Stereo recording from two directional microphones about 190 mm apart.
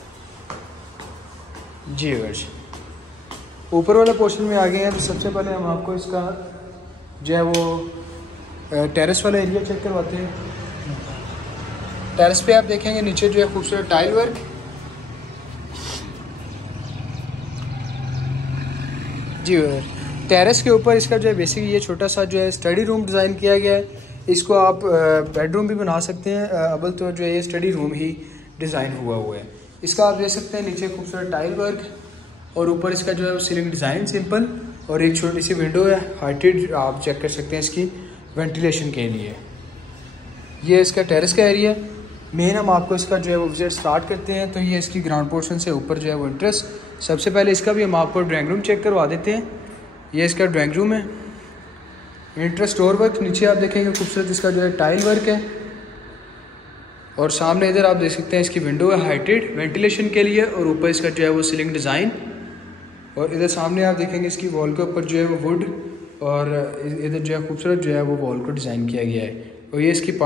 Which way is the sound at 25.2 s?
Centre (ahead or behind).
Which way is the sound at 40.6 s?
5° right (ahead or behind).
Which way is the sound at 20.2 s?
10° right (ahead or behind).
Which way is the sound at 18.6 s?
60° right (ahead or behind).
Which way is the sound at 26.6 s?
15° right (ahead or behind).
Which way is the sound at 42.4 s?
20° right (ahead or behind).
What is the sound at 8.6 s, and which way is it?
Speech, 10° right (ahead or behind).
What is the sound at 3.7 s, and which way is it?
Speech, 10° right (ahead or behind).